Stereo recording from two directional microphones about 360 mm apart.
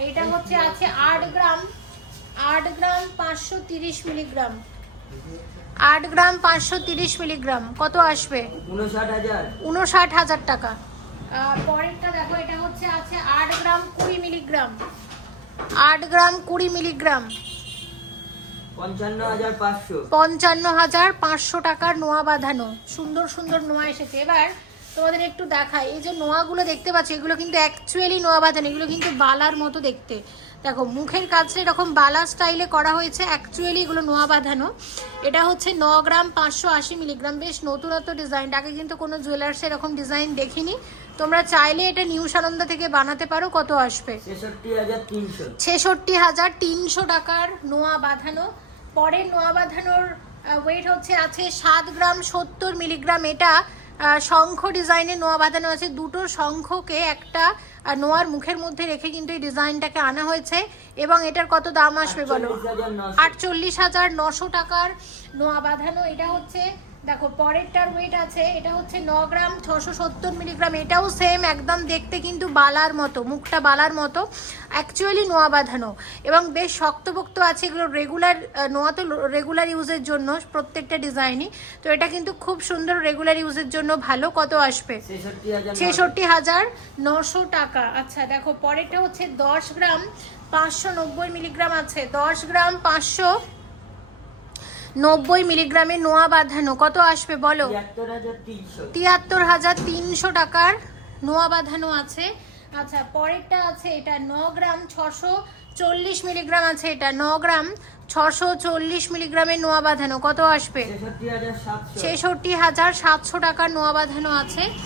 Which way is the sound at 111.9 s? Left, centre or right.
Centre.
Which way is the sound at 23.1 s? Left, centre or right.
Centre.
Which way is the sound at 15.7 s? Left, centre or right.
Centre.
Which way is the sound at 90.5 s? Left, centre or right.
Centre.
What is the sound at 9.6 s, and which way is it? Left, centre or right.
A woman's voice, centre.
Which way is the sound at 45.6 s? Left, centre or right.
Centre.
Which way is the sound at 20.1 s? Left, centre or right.
Centre.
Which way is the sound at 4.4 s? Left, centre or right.
Centre.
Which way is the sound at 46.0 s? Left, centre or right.
Centre.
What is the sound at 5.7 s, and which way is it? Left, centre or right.
A woman's voice, centre.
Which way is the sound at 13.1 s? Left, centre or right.
Right.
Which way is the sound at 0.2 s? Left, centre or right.
Right.